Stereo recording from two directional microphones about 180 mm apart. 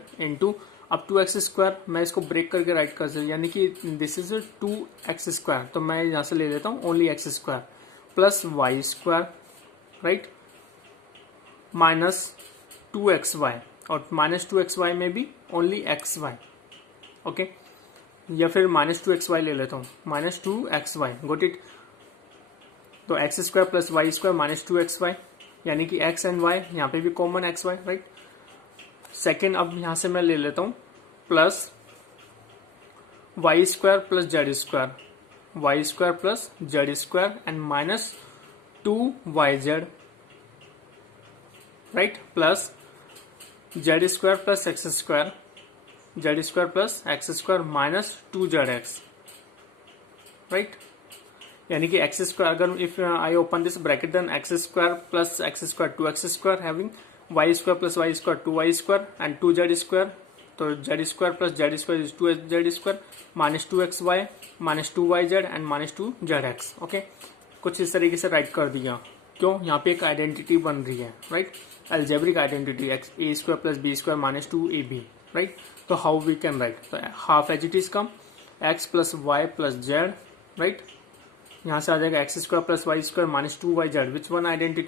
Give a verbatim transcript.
Into अब to x square, मैं इसको ब्रेक करके राइट कर सकता, यानी कि this is to x square, तो मैं यहाँ से ले लेता हूँ only x square plus Y square, right, minus two x Y, और माइनस टू एक्स वाई में भी ओनली एक्स वाई, ओके, या फिर माइनस टू एक्स वाई ले लेता हूँ, minus two x Y, got it. तो x square plus Y square minus two x Y, यानी कि एक्स एंड वाई, यहाँ पे भी common x Y, right. Second अब यहाँ से मैं ले लेता हूँ plus Y square plus Z square, Y square plus Z square and minus two Y Z, right, plus Z square plus x square, Z square plus x square minus two Z x, right, यानी कि x square, अगर if I open this bracket then x square plus x square to x square having Y square plus Y square to Y square and to Z square, तो Z square plus Z square is to Z square minus two x Y minus two Y Z and minus two Z x, okay. कुछ इस तरीके से right कर दिया, क्यों, यहाँ पे एक आइडेंटिटी बन रही है, right, algebraic identity, x A square plus B square minus two A B, right. तो हाउ वी कैन राइट, तो half as it is come x plus Y plus Z, right, यहाँ से आ जाएगा x square plus Y square minus two Y Z, which one identity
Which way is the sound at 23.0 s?
15° left (ahead or behind).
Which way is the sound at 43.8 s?
15° left (ahead or behind).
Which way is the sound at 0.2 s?
20° left (ahead or behind).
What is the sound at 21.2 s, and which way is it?
Speech, 15° left (ahead or behind).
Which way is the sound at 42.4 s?
15° left (ahead or behind).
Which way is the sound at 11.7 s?
15° left (ahead or behind).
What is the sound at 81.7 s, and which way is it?
Speech, 20° left (ahead or behind).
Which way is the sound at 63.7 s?
10° left (ahead or behind).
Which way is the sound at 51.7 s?
10° left (ahead or behind).